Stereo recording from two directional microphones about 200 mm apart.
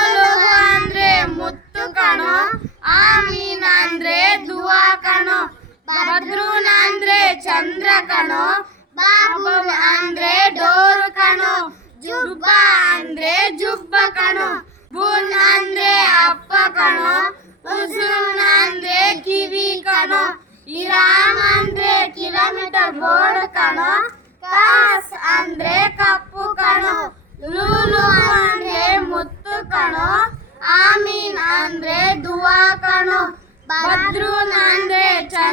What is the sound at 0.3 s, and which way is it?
Child singing, 15° right (ahead or behind).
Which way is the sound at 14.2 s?
15° right (ahead or behind).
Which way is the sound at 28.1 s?
15° right (ahead or behind).